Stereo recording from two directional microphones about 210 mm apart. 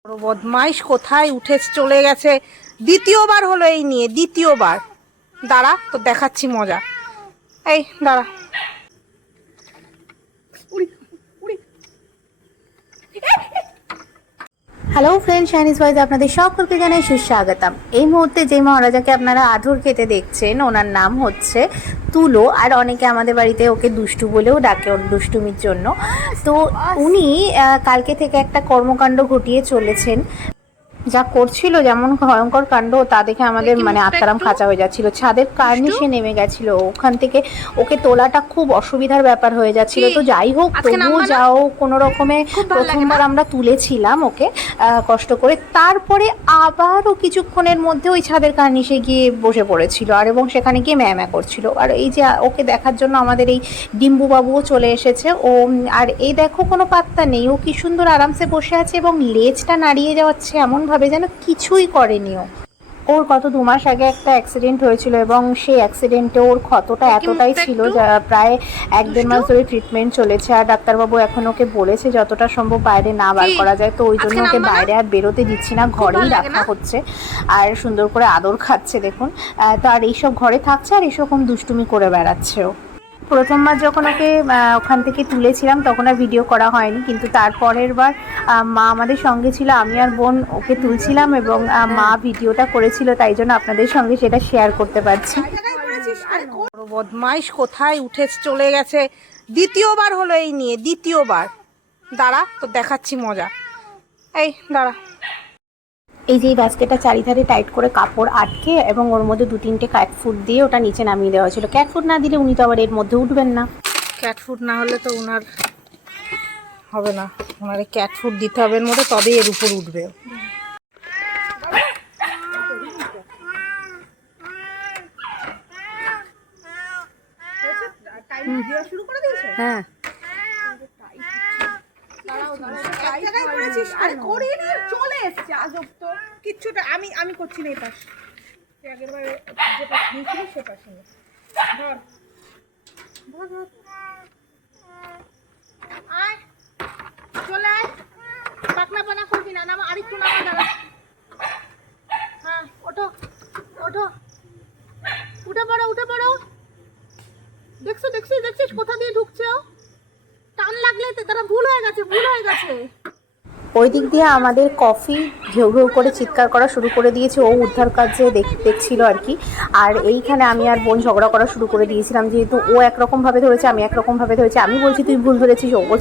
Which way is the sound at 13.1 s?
40° right (ahead or behind).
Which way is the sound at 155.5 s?
35° right (ahead or behind).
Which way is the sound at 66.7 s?
15° left (ahead or behind).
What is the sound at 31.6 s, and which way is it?
Speech, 5° left (ahead or behind).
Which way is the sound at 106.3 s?
20° left (ahead or behind).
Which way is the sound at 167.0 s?
15° right (ahead or behind).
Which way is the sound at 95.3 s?
50° right (ahead or behind).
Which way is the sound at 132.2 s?
45° right (ahead or behind).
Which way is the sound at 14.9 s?
20° left (ahead or behind).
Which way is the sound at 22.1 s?
15° left (ahead or behind).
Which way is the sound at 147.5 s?
40° right (ahead or behind).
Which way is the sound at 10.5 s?
50° right (ahead or behind).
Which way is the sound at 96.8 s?
15° right (ahead or behind).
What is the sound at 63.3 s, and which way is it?
A woman's voice, 10° left (ahead or behind).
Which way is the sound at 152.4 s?
35° right (ahead or behind).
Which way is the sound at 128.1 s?
55° right (ahead or behind).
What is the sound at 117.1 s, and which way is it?
Speech, 10° right (ahead or behind).